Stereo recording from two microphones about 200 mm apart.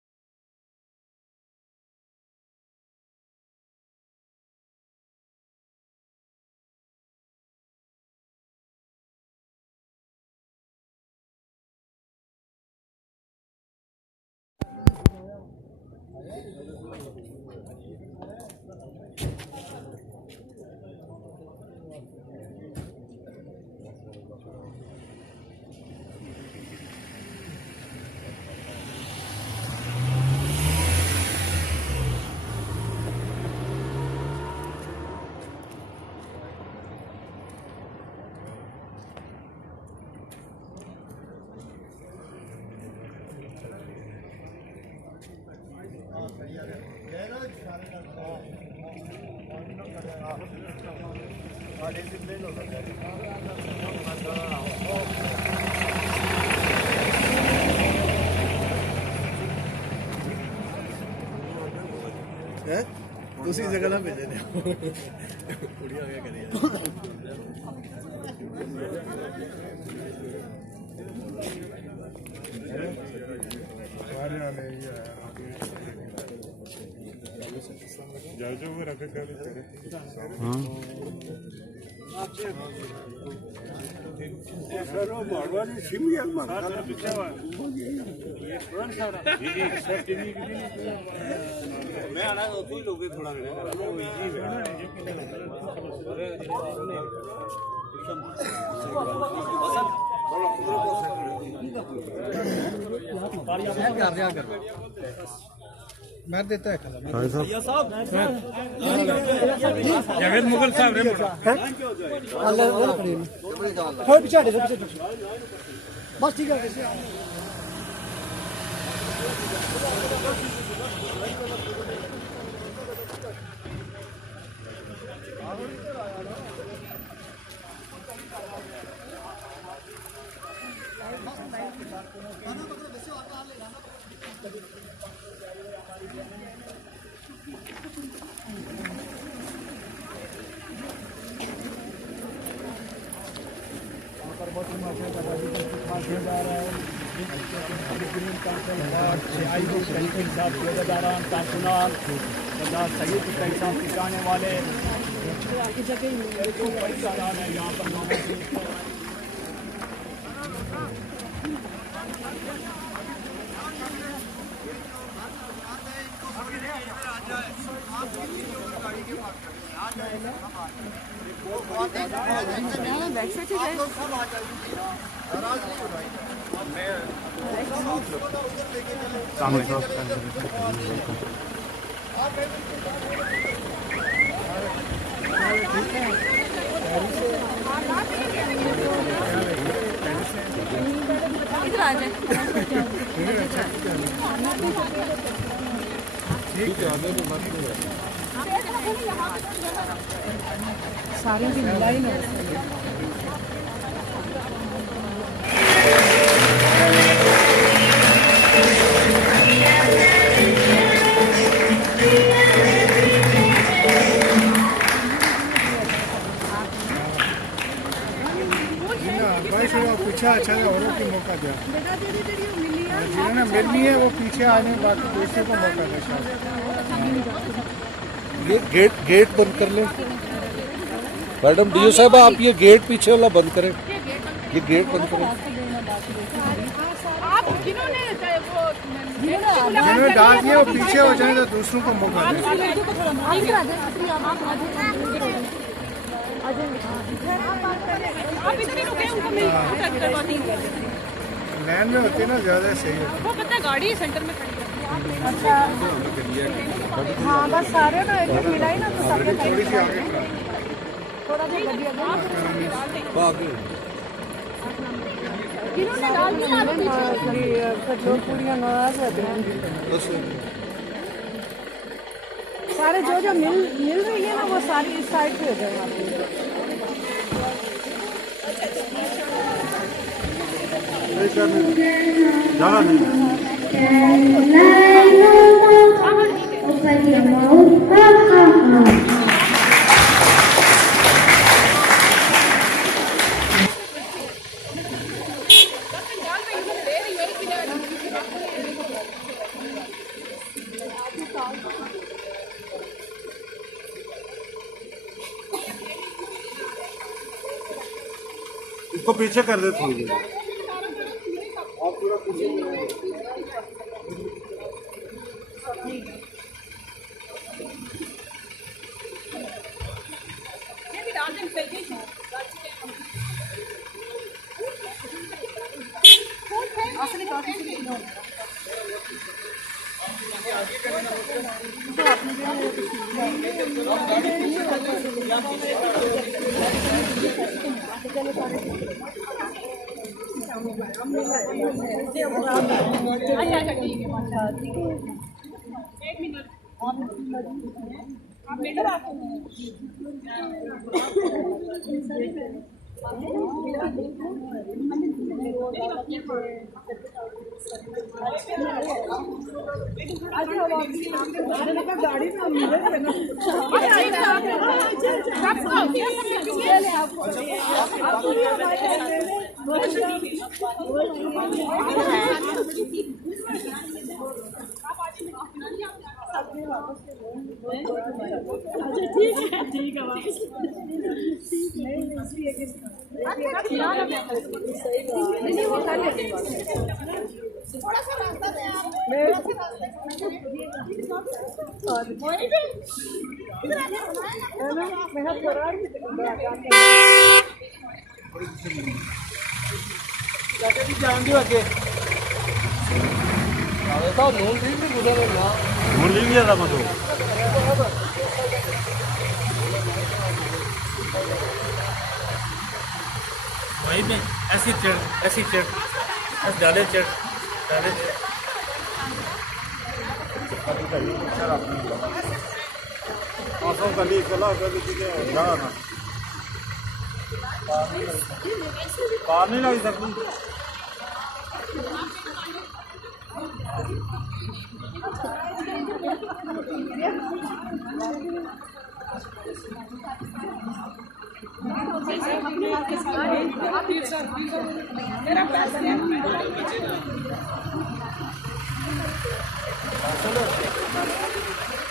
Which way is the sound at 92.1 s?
20° left (ahead or behind).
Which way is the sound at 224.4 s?
55° right (ahead or behind).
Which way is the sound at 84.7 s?
10° left (ahead or behind).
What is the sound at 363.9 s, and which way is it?
Speech, 45° left (ahead or behind).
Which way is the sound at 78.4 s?
45° left (ahead or behind).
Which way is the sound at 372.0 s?
5° right (ahead or behind).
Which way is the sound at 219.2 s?
55° right (ahead or behind).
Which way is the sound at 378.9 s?
25° left (ahead or behind).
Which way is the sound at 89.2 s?
50° left (ahead or behind).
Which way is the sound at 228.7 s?
50° right (ahead or behind).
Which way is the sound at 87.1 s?
Centre (ahead or behind).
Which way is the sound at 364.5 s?
30° left (ahead or behind).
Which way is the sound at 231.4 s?
30° right (ahead or behind).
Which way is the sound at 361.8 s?
30° left (ahead or behind).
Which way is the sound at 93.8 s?
25° left (ahead or behind).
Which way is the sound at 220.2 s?
45° right (ahead or behind).